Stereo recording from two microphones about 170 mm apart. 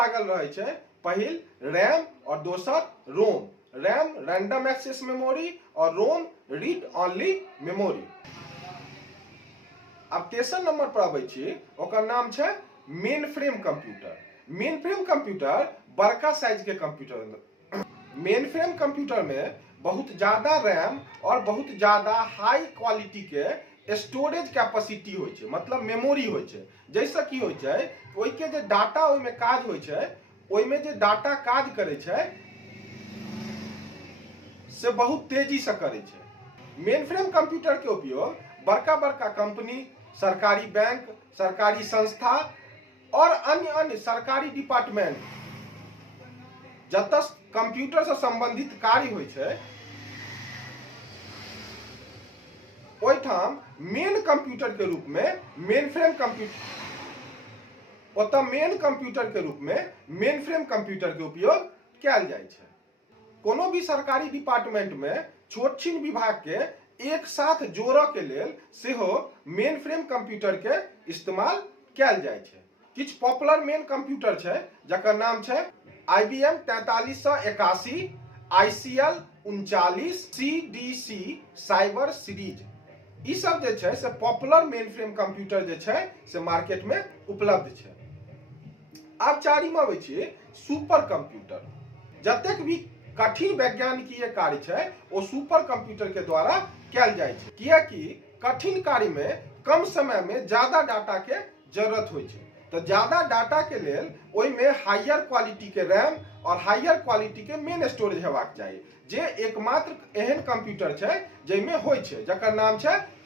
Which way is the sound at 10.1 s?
10° right (ahead or behind).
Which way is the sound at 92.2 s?
15° right (ahead or behind).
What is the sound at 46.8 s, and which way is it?
Speech, 10° right (ahead or behind).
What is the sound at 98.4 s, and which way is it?
Speech, 10° right (ahead or behind).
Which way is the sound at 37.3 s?
10° right (ahead or behind).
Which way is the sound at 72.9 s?
10° right (ahead or behind).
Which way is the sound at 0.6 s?
15° right (ahead or behind).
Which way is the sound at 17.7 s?
10° right (ahead or behind).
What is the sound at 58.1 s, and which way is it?
Speech, 10° right (ahead or behind).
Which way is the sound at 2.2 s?
10° right (ahead or behind).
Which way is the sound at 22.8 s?
10° right (ahead or behind).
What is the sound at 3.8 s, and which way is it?
Speech, 15° right (ahead or behind).